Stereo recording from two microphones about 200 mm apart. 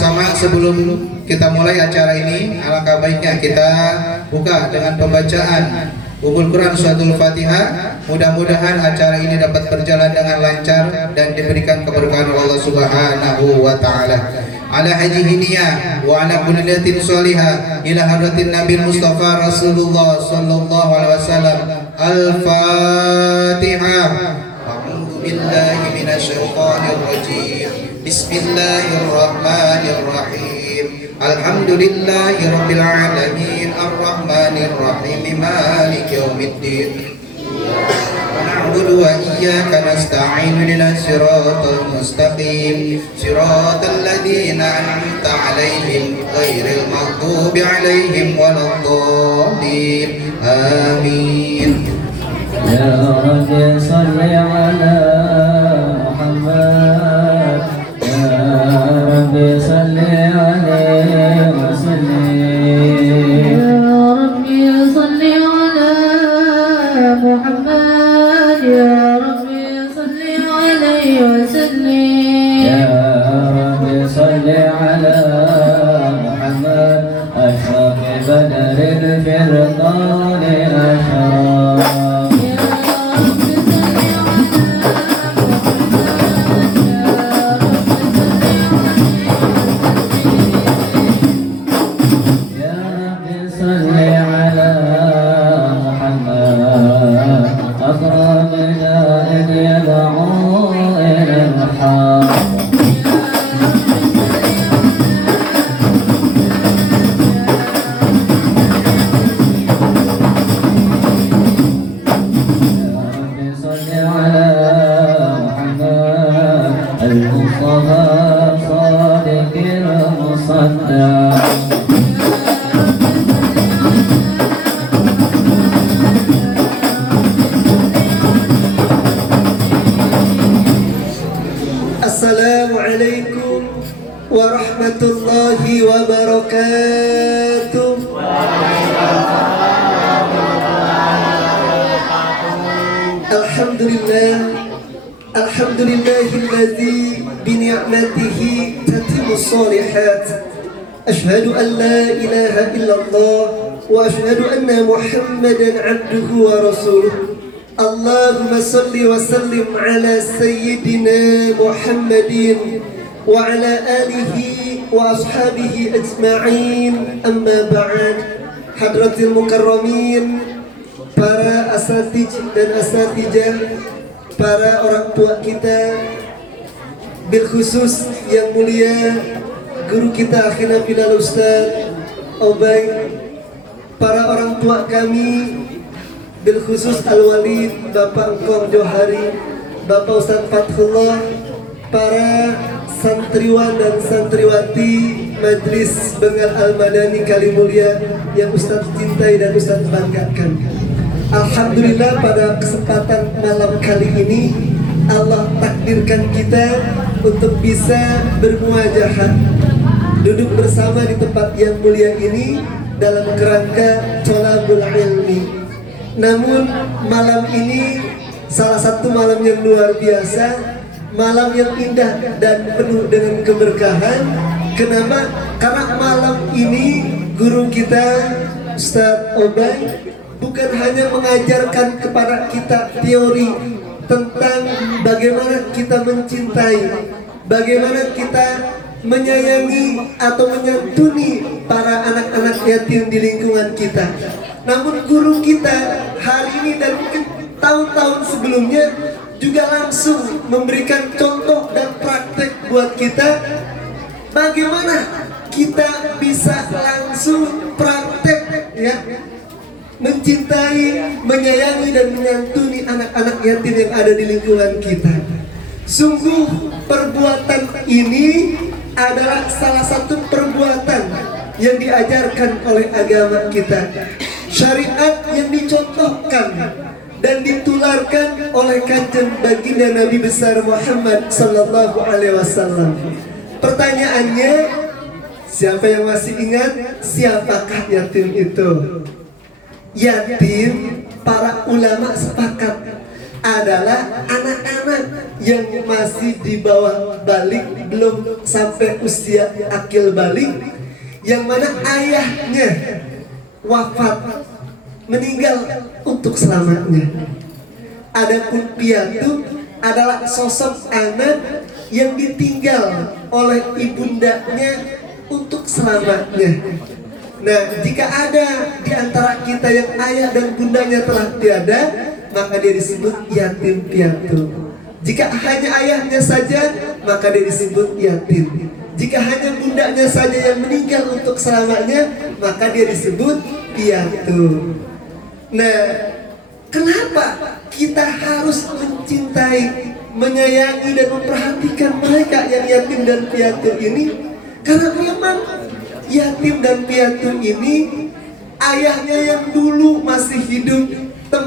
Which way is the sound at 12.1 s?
55° left (ahead or behind).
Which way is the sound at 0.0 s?
55° left (ahead or behind).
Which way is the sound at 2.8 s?
55° left (ahead or behind).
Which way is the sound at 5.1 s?
55° left (ahead or behind).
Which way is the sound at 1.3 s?
55° left (ahead or behind).